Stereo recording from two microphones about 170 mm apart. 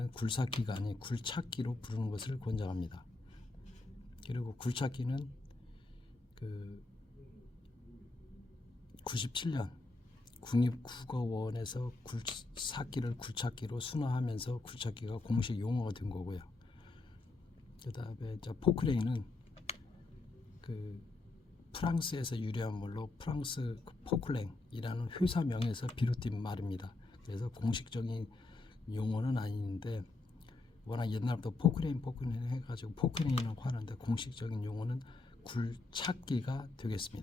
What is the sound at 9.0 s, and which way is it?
Speech, 30° left (ahead or behind).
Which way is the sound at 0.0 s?
30° left (ahead or behind).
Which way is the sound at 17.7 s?
25° left (ahead or behind).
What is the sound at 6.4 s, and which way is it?
Speech, 30° left (ahead or behind).